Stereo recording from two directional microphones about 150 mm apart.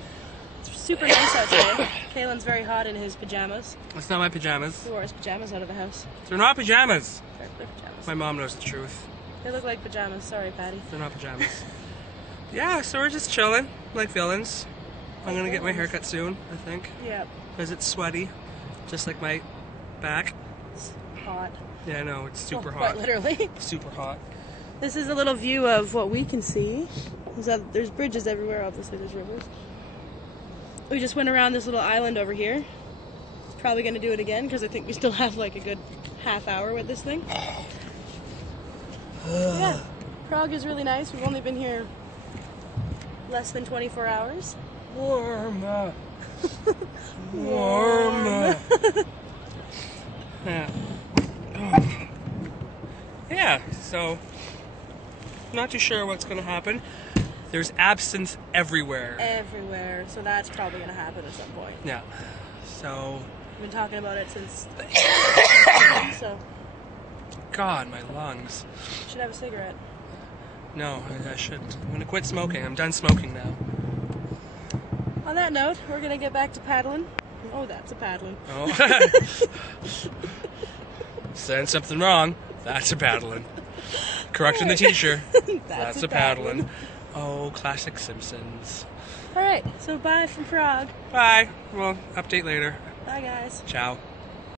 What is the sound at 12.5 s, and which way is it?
Speech, centre (ahead or behind).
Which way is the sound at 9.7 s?
35° right (ahead or behind).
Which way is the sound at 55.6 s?
5° left (ahead or behind).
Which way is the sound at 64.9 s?
20° left (ahead or behind).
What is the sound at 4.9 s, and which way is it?
Speech, 45° right (ahead or behind).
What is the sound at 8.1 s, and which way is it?
Speech, centre (ahead or behind).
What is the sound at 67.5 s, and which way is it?
Speech, 5° left (ahead or behind).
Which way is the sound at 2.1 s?
25° right (ahead or behind).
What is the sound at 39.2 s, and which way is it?
Speech, 40° left (ahead or behind).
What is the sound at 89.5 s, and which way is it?
Speech, 35° right (ahead or behind).